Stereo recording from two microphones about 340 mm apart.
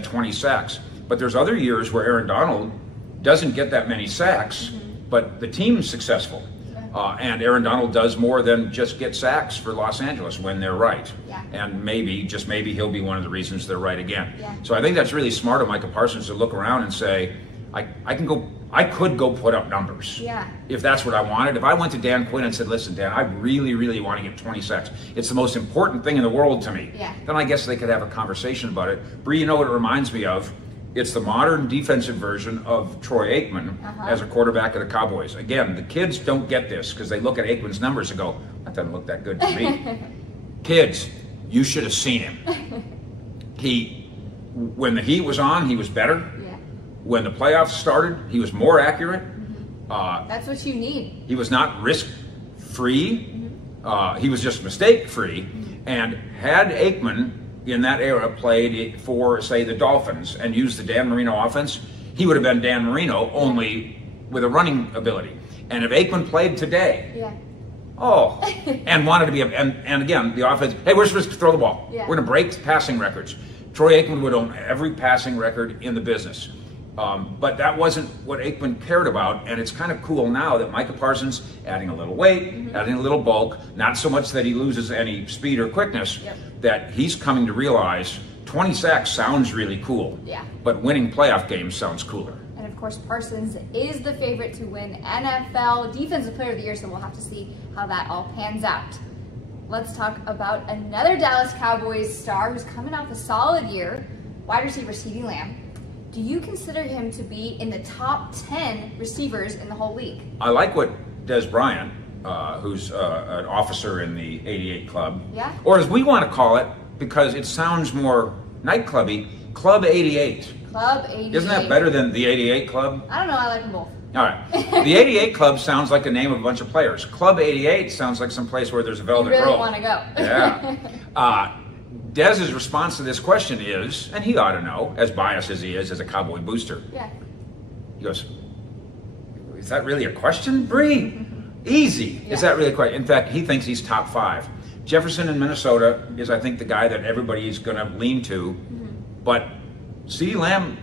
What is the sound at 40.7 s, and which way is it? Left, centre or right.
A man's voice, centre.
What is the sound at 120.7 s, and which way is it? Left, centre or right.
A woman's voice, centre.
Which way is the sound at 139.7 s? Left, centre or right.
Centre.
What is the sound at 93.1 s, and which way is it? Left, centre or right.
A woman's voice, centre.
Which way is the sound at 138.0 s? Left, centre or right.
Centre.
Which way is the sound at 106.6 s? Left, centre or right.
Centre.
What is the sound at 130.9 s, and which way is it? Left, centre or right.
A man's voice, centre.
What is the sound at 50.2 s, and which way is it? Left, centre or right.
A woman's voice, centre.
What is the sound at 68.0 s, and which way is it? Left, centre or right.
A man's voice, centre.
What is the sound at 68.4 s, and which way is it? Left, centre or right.
A woman's voice, centre.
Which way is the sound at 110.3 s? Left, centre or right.
Centre.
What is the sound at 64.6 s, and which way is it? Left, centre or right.
A man's voice, centre.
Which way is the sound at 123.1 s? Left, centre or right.
Centre.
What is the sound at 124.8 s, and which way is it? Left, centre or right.
A man's voice, centre.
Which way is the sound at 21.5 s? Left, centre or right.
Centre.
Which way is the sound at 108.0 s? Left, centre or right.
Centre.